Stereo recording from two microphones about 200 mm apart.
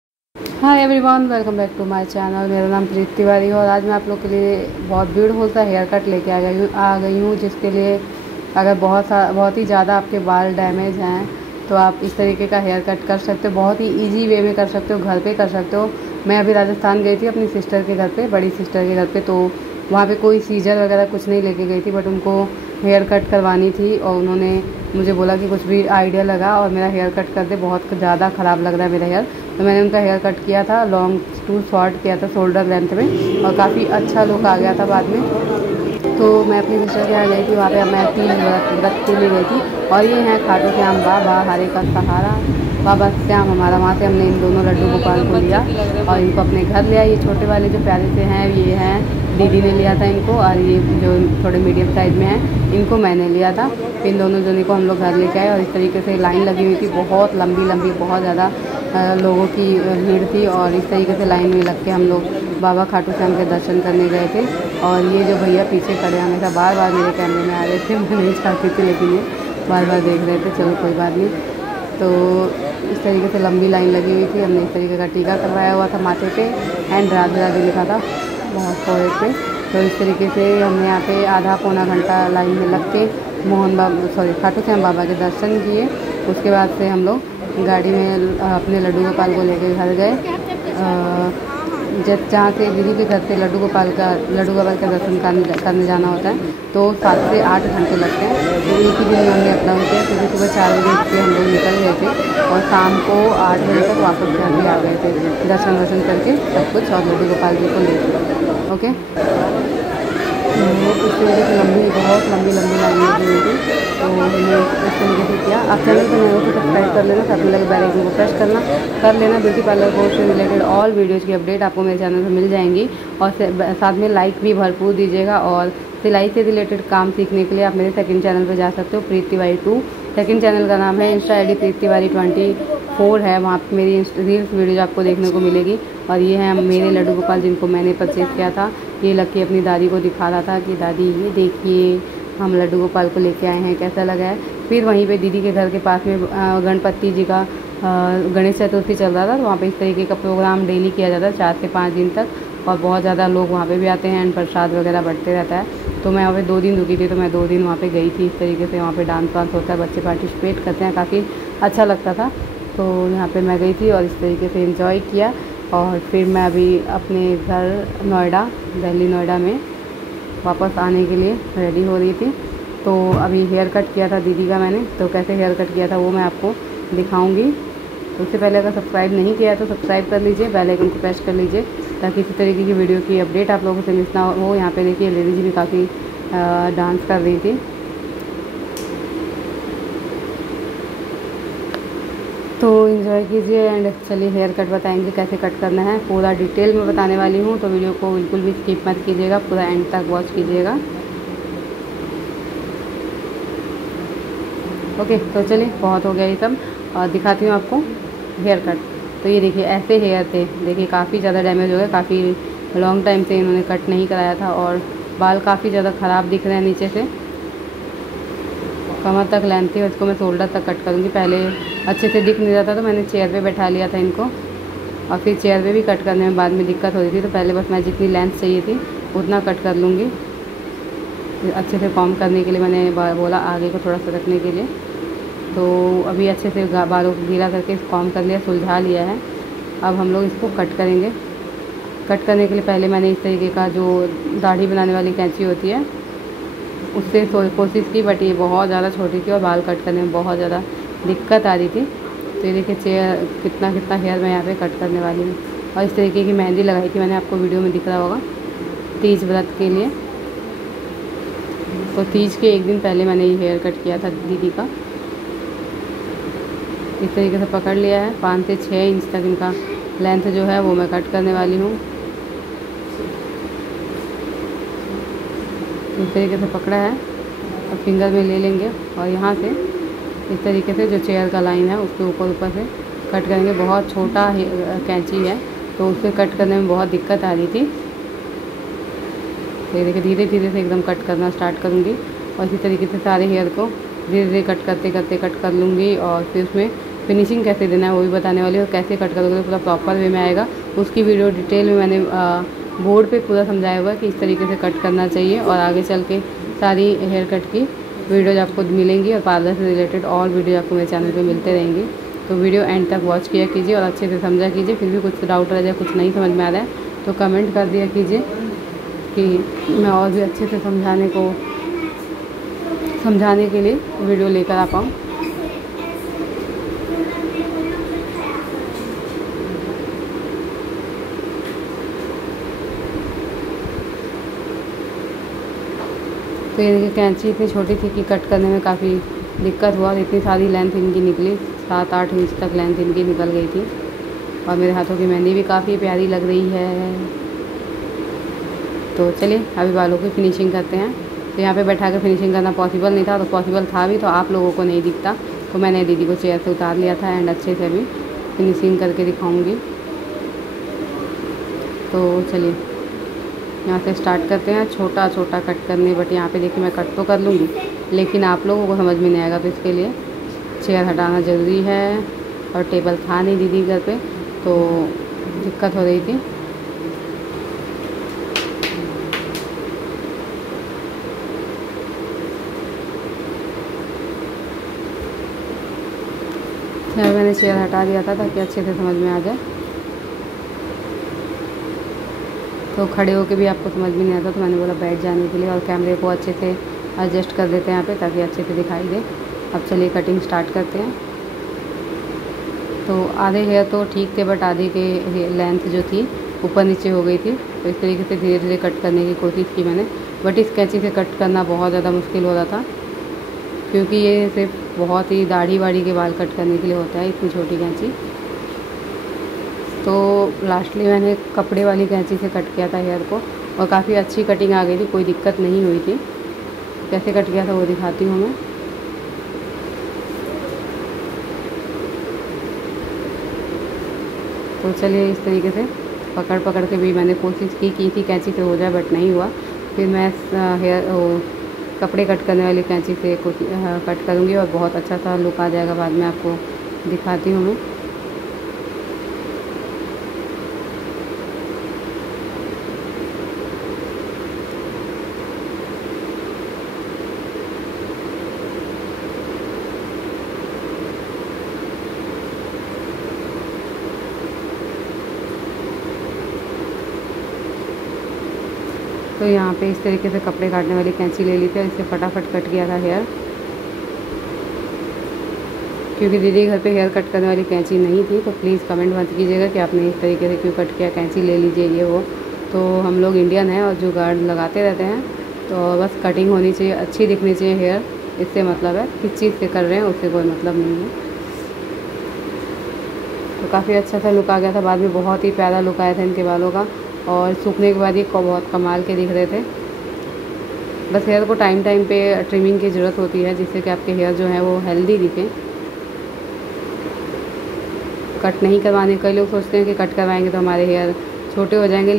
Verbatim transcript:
Hi everyone, welcome back to my channel. मेरा नाम प्रीति तिवारी है और आज मैं आप लोग के लिए बहुत ब्यूटीफुल सा हेयर कट लेके आ गई हूँ आ गई हूँ जिसके लिए अगर बहुत सा बहुत ही ज़्यादा आपके बाल डैमेज हैं तो आप इस तरीके का हेयर कट कर सकते हो। बहुत ही इजी वे में कर सकते हो, घर पे कर सकते हो। मैं अभी राजस्थान गई थी अपनी सिस्टर के घर पे, बड़ी सिस्टर के घर पे, तो वहाँ पे कोई सीजर वगैरह कुछ नहीं लेके गई थी, बट उनको हेयर कट करवानी थी और उन्होंने मुझे बोला कि कुछ भी आइडिया लगा और मेरा हेयर कट कर दे, बहुत ज़्यादा ख़राब लग रहा है मेरा हेयर। तो मैंने उनका हेयर कट किया था, लॉन्ग टू शॉर्ट किया था शोल्डर लेंथ में, और काफ़ी अच्छा लुक आ गया था बाद में। तो मैं अपनी सिस्टर के यहाँ गई थी, वहाँ पे मैं तीन व्रत के लिए गई थी। और ये हैं खाटू श्याम बाबा, हरे का सहारा बाबा श्याम हमारा। वहाँ से हमने इन दोनों लड्डू गोपाल को लिया और इनको अपने घर लिया। ये छोटे वाले जो प्यारे से हैं ये हैं दीदी ने लिया था इनको, और ये जो थोड़े मीडियम साइज़ में हैं इनको मैंने लिया था। इन दोनों जने को हम लोग घर लेके आए और इस तरीके से लाइन लगी हुई थी, बहुत लंबी लंबी, बहुत ज़्यादा लोगों की भीड़ थी। और इस तरीके से लाइन में लग के हम लोग बाबा खाटू श्याम के दर्शन करने गए थे। और ये जो भैया पीछे खड़े हमेशा बार बार मेरे कैमरे में आ रहे थे, मैं नहीं चाहती थी लेकिन ये बार बार देख रहे थे, चलो कोई बात नहीं। तो इस तरीके से लंबी लाइन लगी हुई थी। हमने इस तरीके का टीका करवाया हुआ था माथे पे, एंड राधे राधे लिखा था बहुत फोरेड पे। तो इस तरीके से हमने यहाँ पे आधा पौना घंटा लाइन में लग के मोहन बाबा सॉरी खाटू श्याम बाबा के दर्शन किए। उसके बाद से हम लोग गाड़ी में अपने लड्डू गोपाल को लेकर घर गए। जब जहाँ से दीदी के घर से लड्डू गोपाल का लड्डू गोपाल का दर्शन करने जाना होता है तो सात से आठ घंटे लगते हैं। तो एक ही दिन में हमने अपना किया, क्योंकि सुबह चार बजे से हम लोग निकल गए थे और शाम को आठ बजे तक वापस घर भी आ गए थे, दर्शन वर्शन करके सब कुछ, और लड्डू गोपाल जी को लेकर। ओके, तो इस तरीके से लंबी बहुत लंबी लंबी लाइन लगी हुई थी। तो हमने इस तरीके से किया। आप चैनल को नए हो तो सब्सक्राइब कर लेना, साथ में लगे बेल आइकन को प्रेस करना कर लेना। ब्यूटी पार्लर कोर्स से रिलेटेड ऑल वीडियोज़ की अपडेट आपको मेरे चैनल पर मिल जाएंगी। और साथ में लाइक भी भरपूर दीजिएगा। और सिलाई से रिलेटेड काम सीखने के लिए आप मेरे सेकंड चैनल पर जा सकते हो, प्रीति तिवारी टू। सेकंड चैनल का नाम है, Insta I D Preeti Tiwari twenty four है। वहाँ पर मेरी रील्स वीडियोज आपको देखने को मिलेगी। और ये हैं मेरे लड्डू गोपाल जिनको मैंने परचेज़ किया था। ये लकी अपनी दादी को दिखा रहा था कि दादी ये देखिए हम लड्डू गोपाल को लेके आए हैं, कैसा लगा है। फिर वहीं पे दीदी के घर के पास में गणपति जी का गणेश चतुर्थी चल रहा था, तो वहाँ पे इस तरीके का प्रोग्राम डेली किया जाता है चार से पाँच दिन तक। और बहुत ज़्यादा लोग वहाँ पे भी आते हैं एंड प्रसाद वगैरह बढ़ते रहता है। तो मैं वहाँ पे दो दिन रुकी थी, तो मैं दो दिन वहाँ पे गई थी। इस तरीके से वहाँ पे डांस वांस होता है, बच्चे पार्टिसिपेट करते हैं, काफ़ी अच्छा लगता था। तो यहाँ पर मैं गई थी और इस तरीके से इन्जॉय किया। और फिर मैं अभी अपने घर नोएडा, दिल्ली नोएडा में वापस आने के लिए रेडी हो रही थी। तो अभी हेयर कट किया था दीदी का मैंने, तो कैसे हेयर कट किया था वो मैं आपको दिखाऊंगी। तो उससे पहले अगर सब्सक्राइब नहीं किया तो सब्सक्राइब कर लीजिए, बेल आइकन को प्रेस कर लीजिए ताकि इसी तरीके की वीडियो की अपडेट आप लोगों से मिस ना हो। यहाँ पे देखिए लेडी जी भी काफ़ी डांस कर रही थी। तो इन्जॉय कीजिए एंड चलिए हेयर कट बताएंगे कैसे कट करना है, पूरा डिटेल में बताने वाली हूँ। तो वीडियो को बिल्कुल भी स्किप मत कीजिएगा, पूरा एंड तक वॉच कीजिएगा। ओके, तो चलिए बहुत हो गया ये सब, और दिखाती हूँ आपको हेयर कट। तो ये देखिए ऐसे हेयर थे, देखिए काफ़ी ज़्यादा डैमेज हो गए, काफ़ी लॉन्ग टाइम से इन्होंने कट नहीं कराया था और बाल काफ़ी ज़्यादा ख़राब दिख रहे हैं नीचे से। कमर तक लेंथ थी, इसको मैं शोल्डर तक कट करूँगी। पहले अच्छे से दिख नहीं रहा था तो मैंने चेयर पे बैठा लिया था इनको, और फिर चेयर पे भी कट करने में बाद में दिक्कत हो रही थी। तो पहले बस मैं जितनी लेंथ चाहिए थी उतना कट कर लूँगी। अच्छे से कॉम्ब करने के लिए मैंने बोला आगे को थोड़ा सा रखने के लिए। तो अभी अच्छे से बालों को गीला करके कॉम्ब कर लिया, सुलझा लिया है। अब हम लोग इसको कट करेंगे। कट करने के लिए पहले मैंने इस तरीके का जो दाढ़ी बनाने वाली कैंची होती है उससे कोशिश की, बट ये बहुत ज़्यादा छोटी थी और बाल कट करने में बहुत ज़्यादा दिक्कत आ रही थी। तो ये देखिए चेयर कितना कितना हेयर मैं यहाँ पे कट करने वाली हूँ। और इस तरीके की मेहंदी लगाई थी मैंने, आपको वीडियो में दिख रहा होगा, तीज व्रत के लिए। तो तीज के एक दिन पहले मैंने ये हेयर कट किया था दीदी का। इस तरीके से पकड़ लिया है, पाँच से छः इंच तक इनका लेंथ जो है वो मैं कट करने वाली हूँ। इस तरीके से पकड़ा है, अब फिंगर में ले लेंगे और यहाँ से इस तरीके से जो चेयर का लाइन है उसके ऊपर ऊपर से कट करेंगे। बहुत छोटा कैंची है तो उससे कट करने में बहुत दिक्कत आ रही थी, तो ये देखिए धीरे धीरे से एकदम कट करना स्टार्ट करूँगी और इसी तरीके से सारे हेयर को धीरे धीरे कट करते करते कट कर लूँगी। और फिर उसमें फिनिशिंग कैसे देना है वो भी बताने वाली हूँ, कैसे कट करोगे पूरा प्रॉपर वे में आएगा उसकी वीडियो डिटेल में मैंने बोर्ड पे पूरा समझाया हुआ कि इस तरीके से कट करना चाहिए। और आगे चल के सारी हेयर कट की वीडियोज आपको मिलेंगी और पार्लर से रिलेटेड और वीडियो आपको मेरे चैनल पे मिलते रहेंगे, तो वीडियो एंड तक वॉच किया कीजिए और अच्छे से समझा कीजिए। फिर भी कुछ डाउट रह जाए, कुछ नहीं समझ में आ रहा है तो कमेंट कर दिया कीजिए कि मैं और भी अच्छे से समझाने को समझाने के लिए वीडियो लेकर आ पाऊँ। तो ये देखिए कैंची इतनी छोटी थी कि कट करने में काफ़ी दिक्कत हुआ और इतनी सारी लेंथ इनकी निकली, सात आठ इंच तक लेंथ इनकी निकल गई थी। और मेरे हाथों की मेहंदी भी काफ़ी प्यारी लग रही है। तो चलिए अभी बालों की फिनिशिंग करते हैं। तो यहाँ पे बैठा कर फिनिशिंग करना पॉसिबल नहीं था, तो पॉसिबल था भी तो आप लोगों को नहीं दिखता, तो मैंने दीदी को चेयर से उतार लिया था एंड अच्छे से भी फिनिशिंग करके दिखाऊँगी। तो चलिए यहाँ से स्टार्ट करते हैं छोटा छोटा कट करने। बट यहाँ पे देखिए मैं कट तो कर लूँगी लेकिन आप लोगों को समझ में नहीं आएगा, तो इसके लिए चेयर हटाना ज़रूरी है। और टेबल था नहीं दीदी घर पे तो दिक्कत हो रही थी। यहाँ मैंने चेयर हटा दिया था ताकि अच्छे से समझ में आ जाए, तो खड़े होके भी आपको समझ में नहीं आता, तो मैंने बोला बैठ जाने के लिए। और कैमरे को अच्छे से एडजस्ट कर देते हैं यहाँ पे ताकि अच्छे से दिखाई दे। अब चलिए कटिंग स्टार्ट करते हैं। तो आधे हेयर तो ठीक थे बट आधे के लेंथ जो थी ऊपर नीचे हो गई थी, तो इस तरीके से धीरे धीरे कट करने की कोशिश की मैंने। बट इस कैंची से कट करना बहुत ज़्यादा मुश्किल हो रहा था क्योंकि ये सिर्फ बहुत ही दाढ़ी वाड़ी के बाल कट करने के लिए होता है इतनी छोटी कैंची। तो लास्टली मैंने कपड़े वाली कैंची से कट किया था हेयर को और काफ़ी अच्छी कटिंग आ गई थी, कोई दिक्कत नहीं हुई थी। कैसे कट किया था वो दिखाती हूँ मैं। तो चलिए इस तरीके से पकड़ पकड़ के भी मैंने कोशिश की की थी कैंची से हो जाए बट नहीं हुआ। फिर मैं हेयर वो कपड़े कट करने वाली कैंची से कट करूँगी और बहुत अच्छा सा लुक आ जाएगा, बाद में आपको दिखाती हूँ मैं। तो यहाँ पे इस तरीके से कपड़े काटने वाली कैंची ले ली थी और इससे फटाफट कट किया था हेयर, क्योंकि दीदी घर पे हेयर कट करने वाली कैंची नहीं थी। तो प्लीज़ कमेंट मत कीजिएगा कि आपने इस तरीके से क्यों कट किया, कैंची ले लीजिए ये वो। तो हम लोग इंडियन हैं और जो गार्ड लगाते रहते हैं, तो बस कटिंग होनी चाहिए, अच्छी दिखनी चाहिए हेयर, इससे मतलब है। किस चीज़ से कर रहे हैं उससे कोई मतलब नहीं है। तो काफ़ी अच्छा सा लुक आ गया था, बाद में बहुत ही प्यारा लुक आया था इनके बालों का और सूखने के बाद ये बहुत कमाल के दिख रहे थे। बस हेयर को टाइम टाइम पे ट्रिमिंग की ज़रूरत होती है जिससे कि आपके हेयर जो है वो हेल्दी दिखे। कट नहीं करवाने, कई लोग सोचते हैं कि कट करवाएंगे तो हमारे हेयर छोटे हो जाएंगे।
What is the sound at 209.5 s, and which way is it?
A woman's voice, 10° right (ahead or behind).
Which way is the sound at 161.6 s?
10° right (ahead or behind).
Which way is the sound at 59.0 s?
15° right (ahead or behind).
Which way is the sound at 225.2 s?
5° right (ahead or behind).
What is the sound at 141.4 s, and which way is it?
Speech, 10° right (ahead or behind).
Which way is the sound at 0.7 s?
25° right (ahead or behind).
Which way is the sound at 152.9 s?
5° right (ahead or behind).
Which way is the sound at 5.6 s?
20° right (ahead or behind).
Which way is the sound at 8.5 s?
15° right (ahead or behind).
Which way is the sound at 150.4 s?
10° right (ahead or behind).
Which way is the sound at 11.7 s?
20° right (ahead or behind).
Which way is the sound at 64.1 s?
Centre (ahead or behind).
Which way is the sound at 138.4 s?
10° right (ahead or behind).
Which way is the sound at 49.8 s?
10° right (ahead or behind).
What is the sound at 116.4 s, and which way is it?
Speech, centre (ahead or behind).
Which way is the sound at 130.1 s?
10° right (ahead or behind).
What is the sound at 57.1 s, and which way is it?
Speech, 15° right (ahead or behind).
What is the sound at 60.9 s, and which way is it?
Speech, 15° right (ahead or behind).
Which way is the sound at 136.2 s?
10° right (ahead or behind).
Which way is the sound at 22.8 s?
15° right (ahead or behind).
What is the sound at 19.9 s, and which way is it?
A woman's voice, 15° right (ahead or behind).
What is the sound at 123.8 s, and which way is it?
A woman's voice, 10° right (ahead or behind).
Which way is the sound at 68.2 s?
Centre (ahead or behind).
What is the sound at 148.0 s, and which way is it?
Speech, 10° right (ahead or behind).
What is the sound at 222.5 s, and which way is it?
Speech, 5° right (ahead or behind).